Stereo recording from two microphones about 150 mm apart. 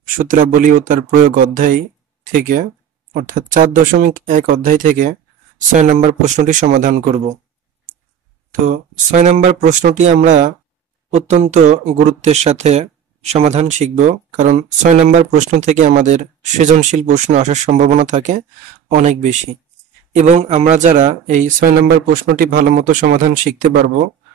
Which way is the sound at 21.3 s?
70° right (ahead or behind).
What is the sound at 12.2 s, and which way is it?
Speech, 45° right (ahead or behind).